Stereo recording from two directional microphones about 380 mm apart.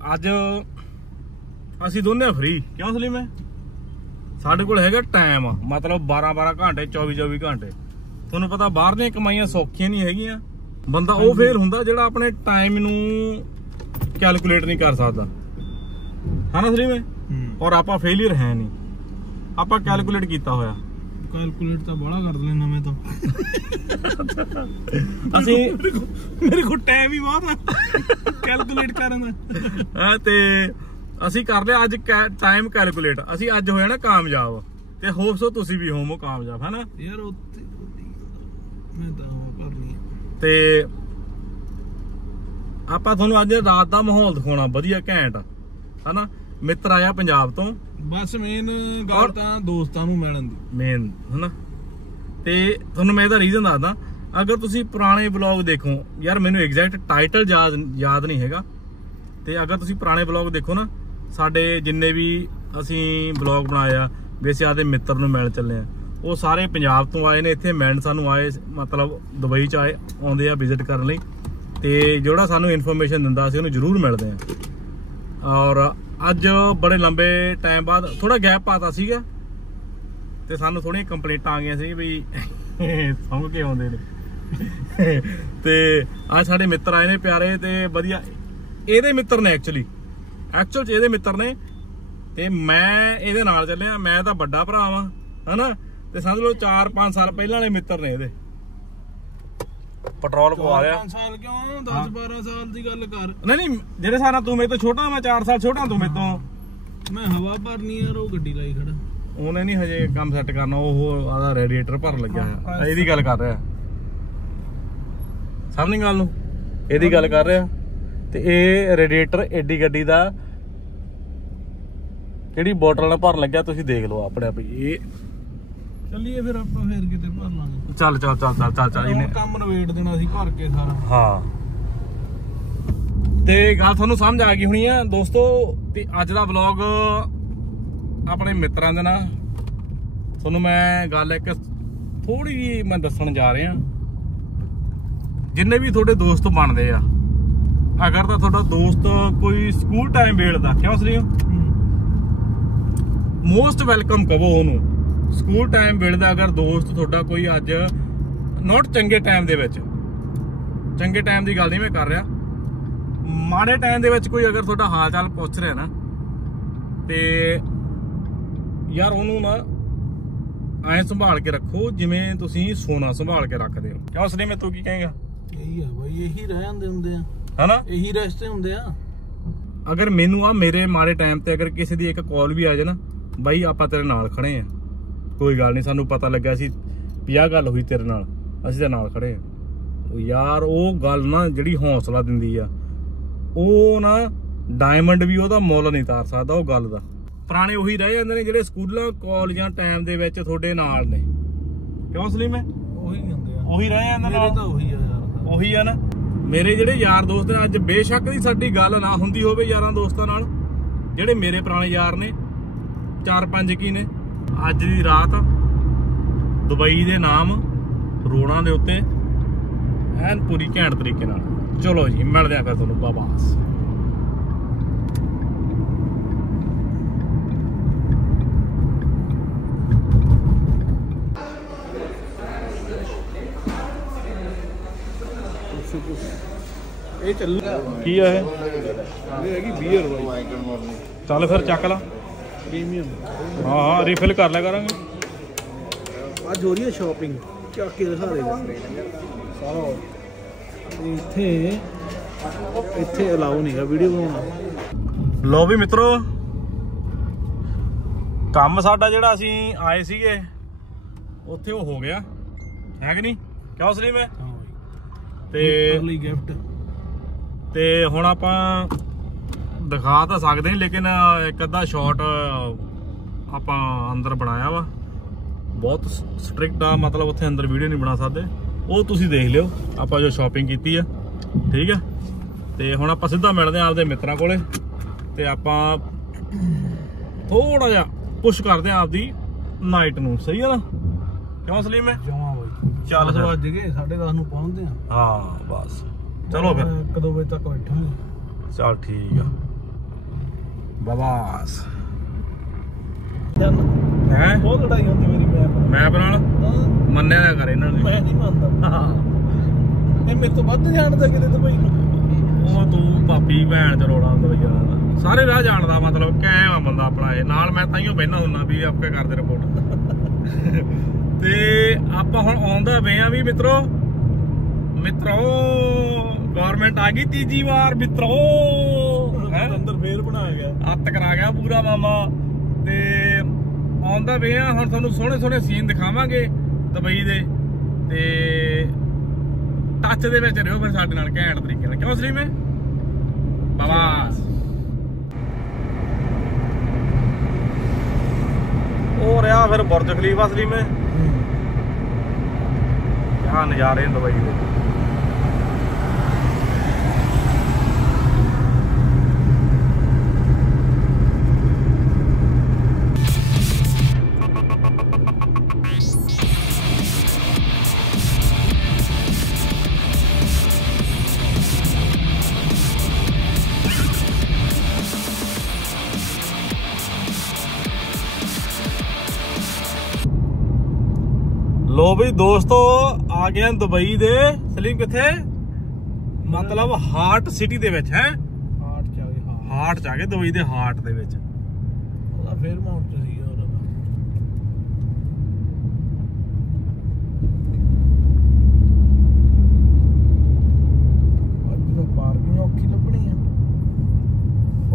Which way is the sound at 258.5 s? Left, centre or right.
Centre.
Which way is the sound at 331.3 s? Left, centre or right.
Centre.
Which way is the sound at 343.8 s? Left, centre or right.
Right.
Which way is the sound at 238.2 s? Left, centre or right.
Centre.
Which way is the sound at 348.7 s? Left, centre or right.
Centre.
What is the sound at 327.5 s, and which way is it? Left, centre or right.
Speech, centre.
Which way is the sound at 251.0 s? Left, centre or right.
Centre.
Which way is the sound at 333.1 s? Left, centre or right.
Centre.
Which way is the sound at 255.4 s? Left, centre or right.
Centre.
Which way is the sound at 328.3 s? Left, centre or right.
Centre.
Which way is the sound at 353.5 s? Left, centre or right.
Centre.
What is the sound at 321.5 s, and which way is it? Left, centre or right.
Speech, centre.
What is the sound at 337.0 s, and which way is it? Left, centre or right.
Speech, centre.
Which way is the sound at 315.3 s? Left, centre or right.
Right.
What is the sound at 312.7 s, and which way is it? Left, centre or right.
Speech, right.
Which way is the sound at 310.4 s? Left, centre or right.
Centre.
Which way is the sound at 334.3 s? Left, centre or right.
Centre.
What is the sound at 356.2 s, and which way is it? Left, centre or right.
Vehicle, centre.